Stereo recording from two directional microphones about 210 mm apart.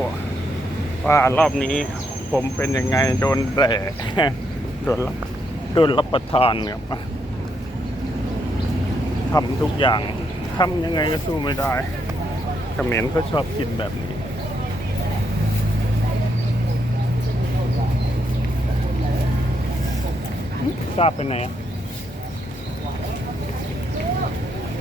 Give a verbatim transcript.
ว่ารอบนี้ผมเป็นยังไงโดนแดดโดนรับโดนรับประทานครับทำทุกอย่างทำยังไงก็สู้ไม่ได้เขมรเขาชอบกินแบบนี้ทราบไปไหน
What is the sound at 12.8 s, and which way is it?
Speech, 10° left (ahead or behind).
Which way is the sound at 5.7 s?
25° left (ahead or behind).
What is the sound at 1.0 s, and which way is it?
Speech, 10° left (ahead or behind).